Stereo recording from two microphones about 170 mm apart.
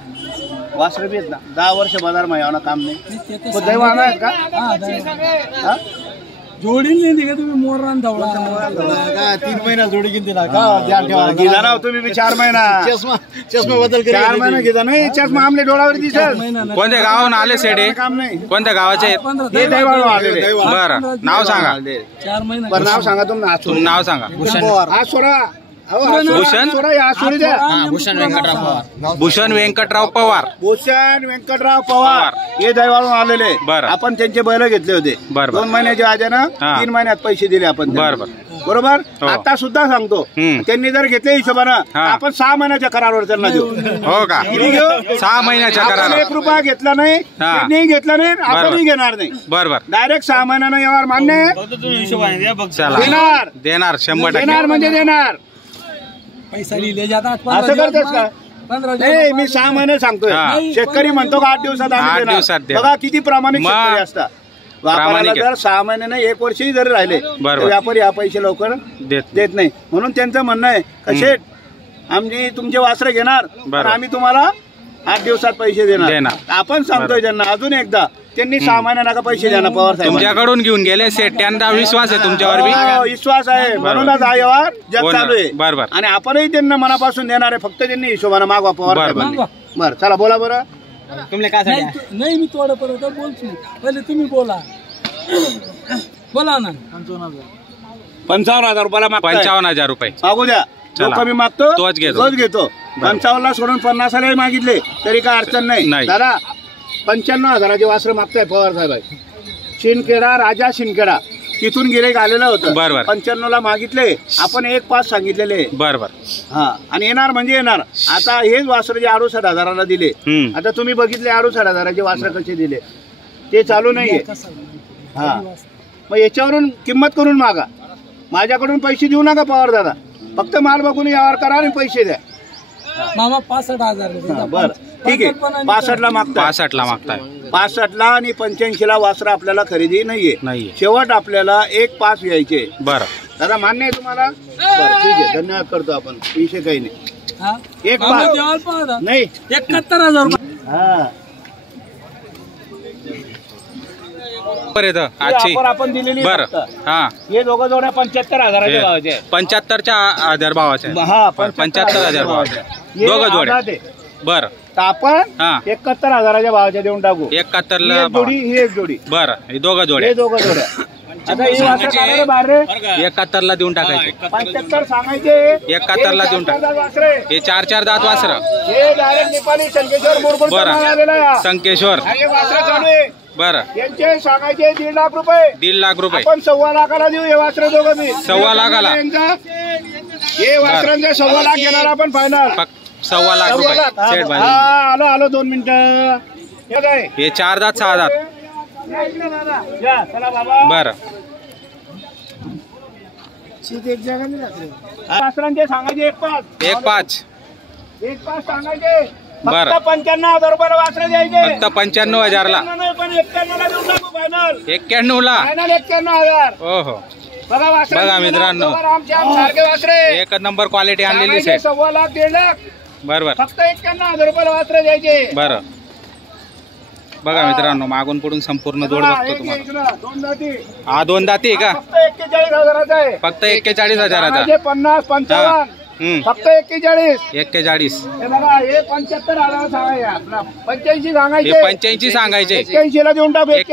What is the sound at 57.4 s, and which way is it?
A man's voice, 10° left (ahead or behind).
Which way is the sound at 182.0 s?
80° left.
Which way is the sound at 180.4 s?
5° left (ahead or behind).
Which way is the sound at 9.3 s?
70° left (ahead or behind).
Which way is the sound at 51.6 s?
55° left (ahead or behind).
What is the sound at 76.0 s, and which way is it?
Speech, 5° left (ahead or behind).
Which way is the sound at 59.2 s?
20° right (ahead or behind).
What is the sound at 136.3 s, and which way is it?
A man's voice, 5° left (ahead or behind).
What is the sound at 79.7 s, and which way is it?
Speech, 20° left (ahead or behind).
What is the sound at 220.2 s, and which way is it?
Speech, centre (ahead or behind).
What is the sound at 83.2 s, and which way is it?
A man's voice, 25° left (ahead or behind).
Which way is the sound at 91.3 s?
65° left (ahead or behind).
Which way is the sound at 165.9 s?
15° left (ahead or behind).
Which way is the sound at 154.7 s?
Centre (ahead or behind).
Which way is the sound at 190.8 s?
90° left.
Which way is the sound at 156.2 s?
5° left (ahead or behind).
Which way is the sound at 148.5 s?
30° left (ahead or behind).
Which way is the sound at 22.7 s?
5° right (ahead or behind).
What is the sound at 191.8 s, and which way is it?
Speech, 40° left (ahead or behind).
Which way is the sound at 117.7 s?
15° left (ahead or behind).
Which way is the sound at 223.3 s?
75° left (ahead or behind).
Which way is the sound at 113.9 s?
15° left (ahead or behind).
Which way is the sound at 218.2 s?
30° left (ahead or behind).